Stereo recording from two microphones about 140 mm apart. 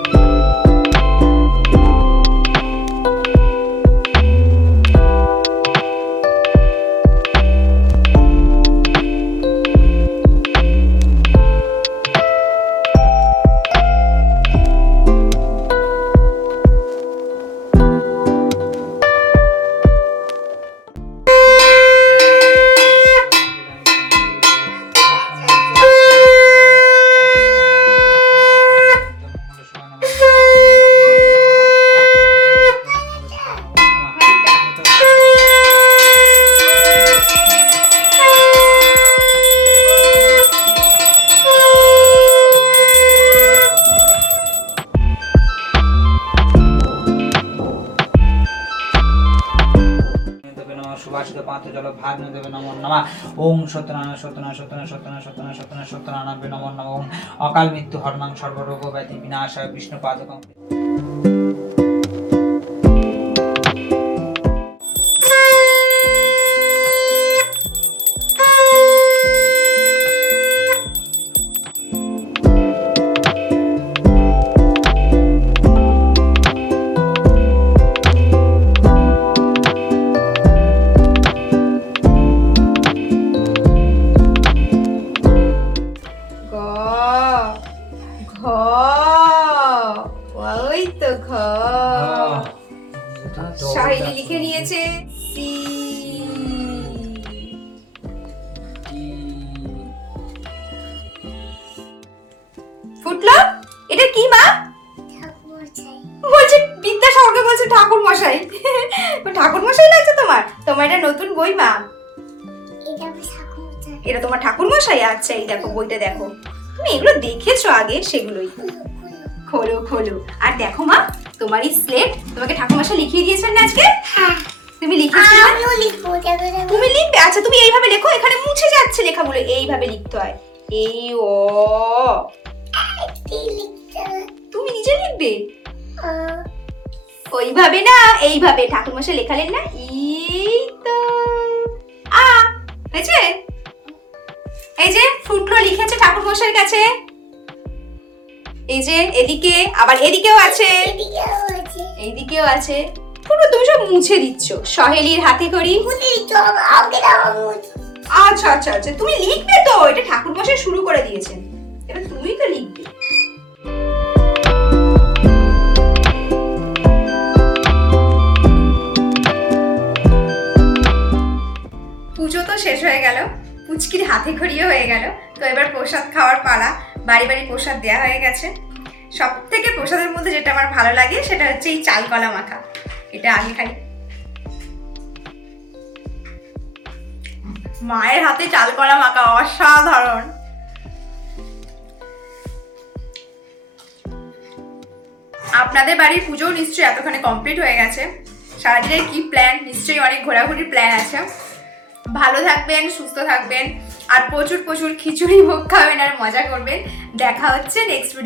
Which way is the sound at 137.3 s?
Centre (ahead or behind).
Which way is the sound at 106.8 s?
10° right (ahead or behind).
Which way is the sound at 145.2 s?
5° right (ahead or behind).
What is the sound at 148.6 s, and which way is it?
A woman's voice, centre (ahead or behind).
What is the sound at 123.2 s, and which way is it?
A woman's voice, 20° right (ahead or behind).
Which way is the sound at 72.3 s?
Centre (ahead or behind).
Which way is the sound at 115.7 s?
5° right (ahead or behind).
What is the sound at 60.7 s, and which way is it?
Music, centre (ahead or behind).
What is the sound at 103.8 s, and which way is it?
Music, 15° right (ahead or behind).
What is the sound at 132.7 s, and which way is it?
Music, 5° right (ahead or behind).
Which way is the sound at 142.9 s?
Centre (ahead or behind).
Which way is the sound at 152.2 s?
Centre (ahead or behind).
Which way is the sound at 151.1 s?
10° right (ahead or behind).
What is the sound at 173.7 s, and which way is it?
A woman's voice, 10° right (ahead or behind).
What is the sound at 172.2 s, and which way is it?
Music, 10° right (ahead or behind).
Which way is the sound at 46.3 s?
Centre (ahead or behind).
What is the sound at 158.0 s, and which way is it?
A woman's voice, centre (ahead or behind).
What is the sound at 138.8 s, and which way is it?
A woman's voice, 10° left (ahead or behind).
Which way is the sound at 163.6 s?
Centre (ahead or behind).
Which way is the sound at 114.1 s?
10° right (ahead or behind).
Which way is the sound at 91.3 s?
20° left (ahead or behind).